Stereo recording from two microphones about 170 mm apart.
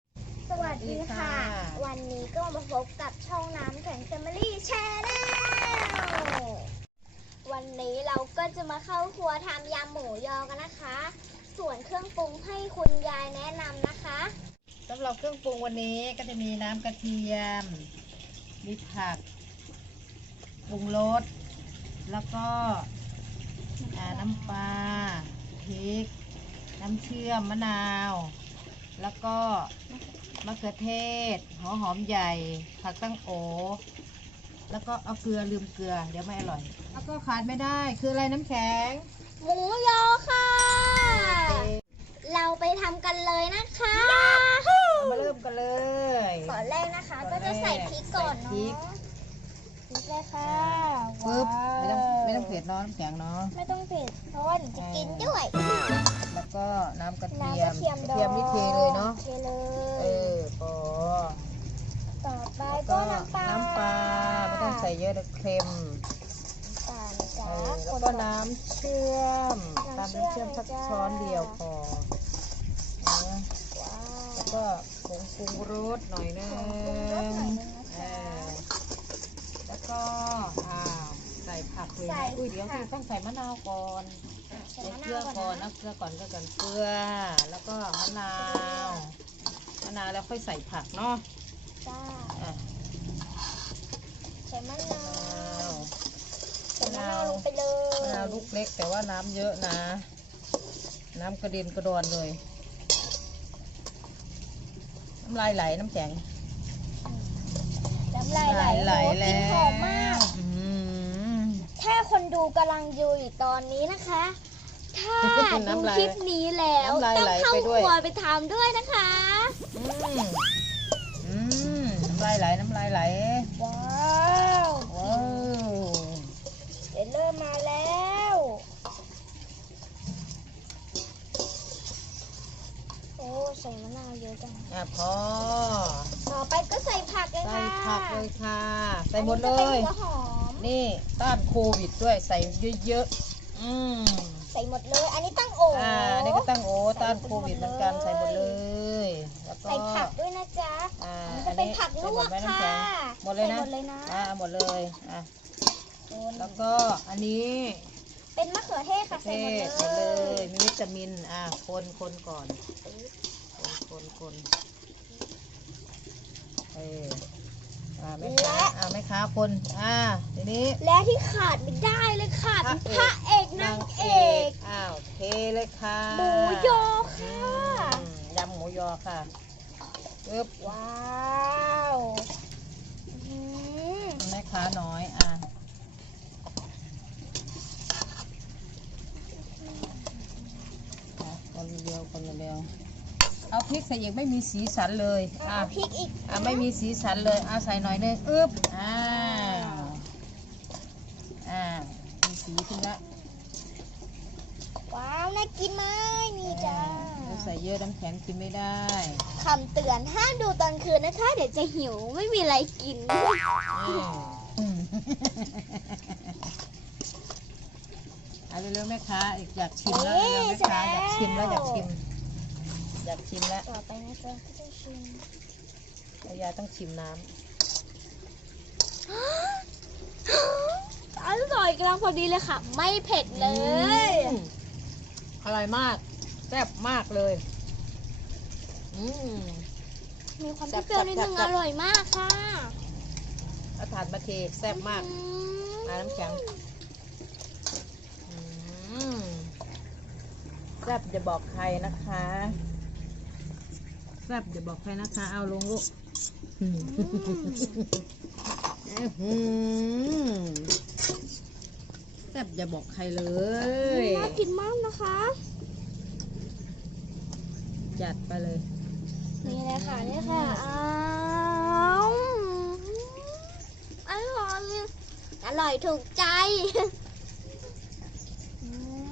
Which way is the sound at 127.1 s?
35° right (ahead or behind).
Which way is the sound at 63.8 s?
15° left (ahead or behind).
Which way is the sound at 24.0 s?
10° right (ahead or behind).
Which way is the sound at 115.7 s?
15° left (ahead or behind).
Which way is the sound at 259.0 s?
5° left (ahead or behind).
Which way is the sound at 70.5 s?
10° left (ahead or behind).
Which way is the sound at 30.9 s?
10° left (ahead or behind).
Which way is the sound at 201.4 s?
10° left (ahead or behind).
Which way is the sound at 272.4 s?
Centre (ahead or behind).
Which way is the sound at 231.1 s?
5° left (ahead or behind).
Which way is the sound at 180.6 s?
35° right (ahead or behind).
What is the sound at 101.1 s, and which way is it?
Speech, 15° left (ahead or behind).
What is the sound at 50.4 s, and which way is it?
Speech, 30° right (ahead or behind).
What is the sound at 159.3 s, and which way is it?
Speech, 5° left (ahead or behind).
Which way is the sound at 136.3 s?
15° right (ahead or behind).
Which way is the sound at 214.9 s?
30° left (ahead or behind).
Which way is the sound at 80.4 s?
10° left (ahead or behind).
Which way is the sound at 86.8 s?
10° left (ahead or behind).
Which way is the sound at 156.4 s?
10° left (ahead or behind).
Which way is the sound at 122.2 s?
10° left (ahead or behind).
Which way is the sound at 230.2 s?
20° left (ahead or behind).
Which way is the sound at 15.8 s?
25° left (ahead or behind).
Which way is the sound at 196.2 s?
5° left (ahead or behind).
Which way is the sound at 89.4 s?
10° left (ahead or behind).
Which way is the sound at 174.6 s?
10° left (ahead or behind).